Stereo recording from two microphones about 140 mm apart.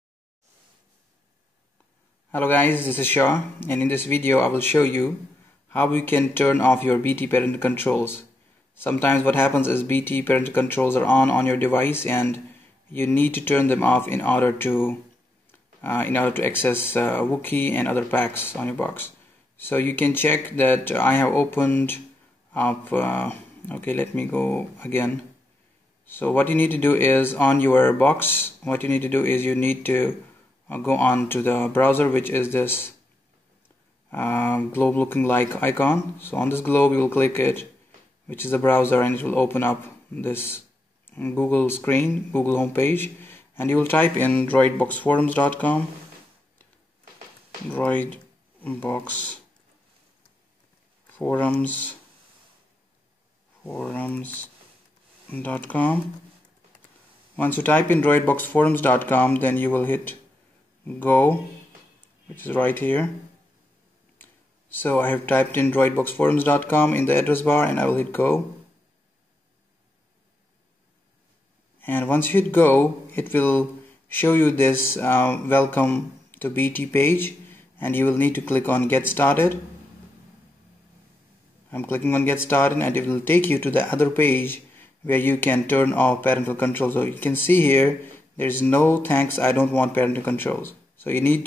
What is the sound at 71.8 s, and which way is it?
Speech, 15° left (ahead or behind).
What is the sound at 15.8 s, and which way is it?
Speech, 15° left (ahead or behind).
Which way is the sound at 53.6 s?
10° left (ahead or behind).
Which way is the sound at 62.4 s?
15° left (ahead or behind).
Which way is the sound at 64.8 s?
15° left (ahead or behind).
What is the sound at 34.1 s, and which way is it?
Speech, 15° left (ahead or behind).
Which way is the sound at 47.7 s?
10° left (ahead or behind).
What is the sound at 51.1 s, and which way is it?
Speech, 10° left (ahead or behind).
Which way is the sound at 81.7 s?
15° left (ahead or behind).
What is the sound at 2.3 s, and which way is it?
Speech, 15° left (ahead or behind).